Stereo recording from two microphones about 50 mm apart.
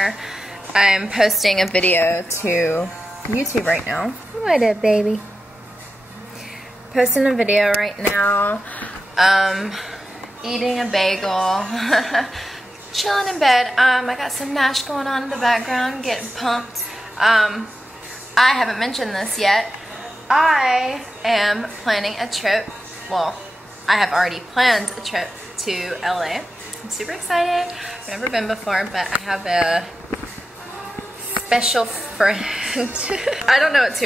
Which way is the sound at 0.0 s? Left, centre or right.
Centre.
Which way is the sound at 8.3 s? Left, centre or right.
Left.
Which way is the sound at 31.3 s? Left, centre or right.
Centre.